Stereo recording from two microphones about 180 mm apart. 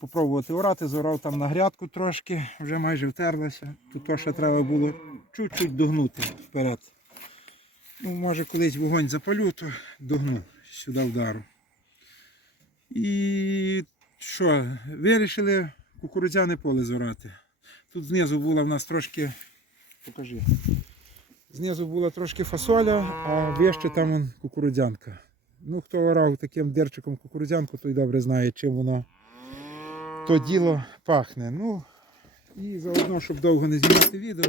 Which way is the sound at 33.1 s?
60° left (ahead or behind).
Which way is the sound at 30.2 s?
25° right (ahead or behind).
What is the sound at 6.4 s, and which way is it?
Speech, 40° left (ahead or behind).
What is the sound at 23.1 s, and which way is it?
Livestock, 15° right (ahead or behind).